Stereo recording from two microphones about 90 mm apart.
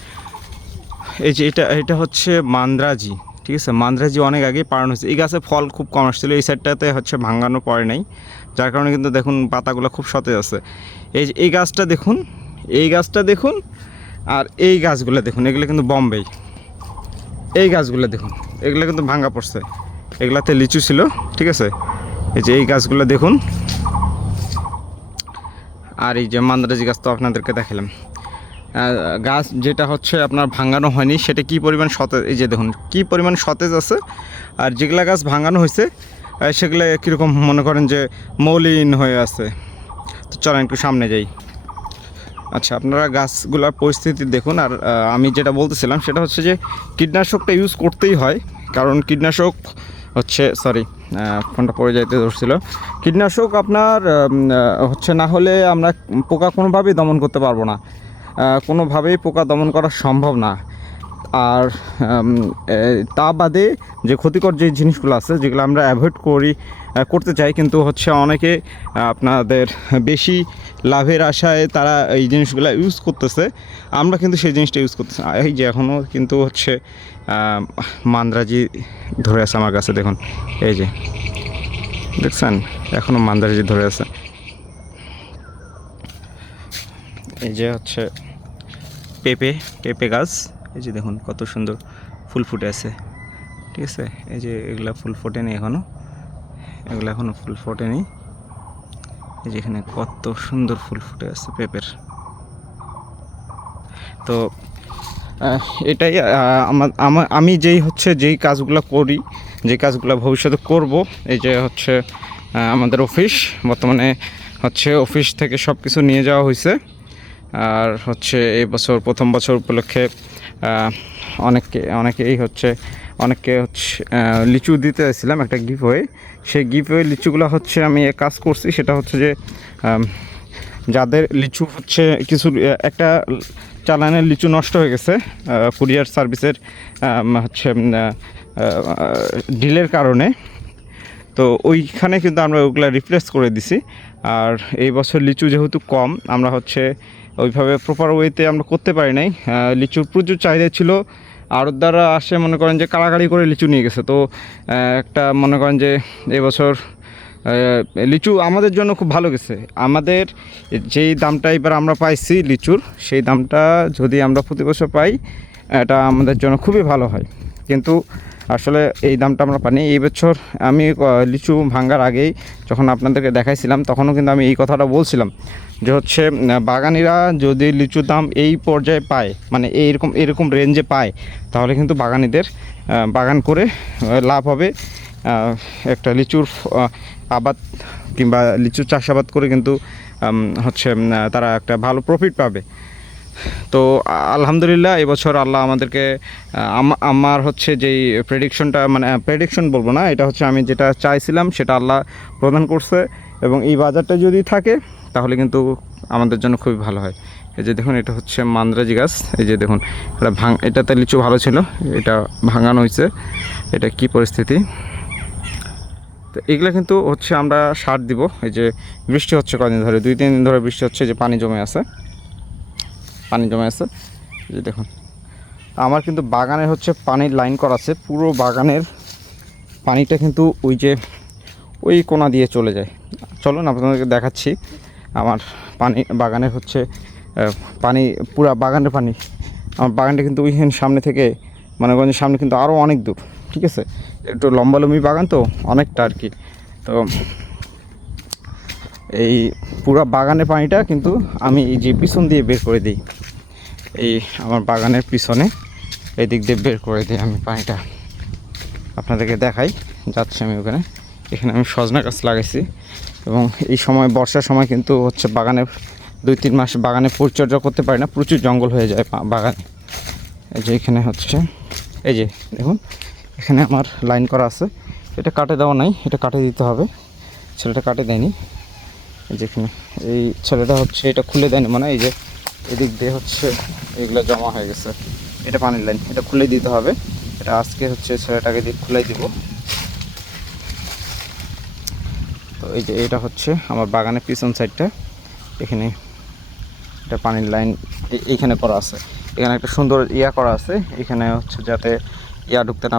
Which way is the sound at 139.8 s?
25° left (ahead or behind).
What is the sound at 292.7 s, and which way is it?
Speech, 30° right (ahead or behind).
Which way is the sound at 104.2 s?
25° right (ahead or behind).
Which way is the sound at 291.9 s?
35° right (ahead or behind).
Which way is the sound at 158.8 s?
20° left (ahead or behind).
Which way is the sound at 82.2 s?
25° left (ahead or behind).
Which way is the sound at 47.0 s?
25° left (ahead or behind).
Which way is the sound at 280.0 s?
45° right (ahead or behind).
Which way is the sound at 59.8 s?
50° left (ahead or behind).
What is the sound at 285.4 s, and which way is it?
Speech, 35° right (ahead or behind).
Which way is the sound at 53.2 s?
35° left (ahead or behind).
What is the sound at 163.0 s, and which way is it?
Speech, 15° right (ahead or behind).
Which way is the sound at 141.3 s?
10° left (ahead or behind).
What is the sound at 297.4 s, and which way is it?
Speech, 50° right (ahead or behind).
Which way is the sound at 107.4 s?
35° right (ahead or behind).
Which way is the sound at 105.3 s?
55° right (ahead or behind).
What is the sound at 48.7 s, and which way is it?
Speech, 15° left (ahead or behind).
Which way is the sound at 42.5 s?
25° left (ahead or behind).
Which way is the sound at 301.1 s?
10° right (ahead or behind).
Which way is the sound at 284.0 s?
65° right (ahead or behind).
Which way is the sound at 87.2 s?
20° right (ahead or behind).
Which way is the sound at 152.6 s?
15° left (ahead or behind).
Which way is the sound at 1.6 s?
20° left (ahead or behind).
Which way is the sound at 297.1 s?
30° right (ahead or behind).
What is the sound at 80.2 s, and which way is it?
Speech, 15° left (ahead or behind).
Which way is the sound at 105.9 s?
30° right (ahead or behind).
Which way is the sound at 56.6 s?
35° left (ahead or behind).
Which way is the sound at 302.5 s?
45° right (ahead or behind).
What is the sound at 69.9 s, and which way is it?
Speech, 35° left (ahead or behind).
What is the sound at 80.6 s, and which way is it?
Speech, 30° left (ahead or behind).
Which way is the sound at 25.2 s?
20° left (ahead or behind).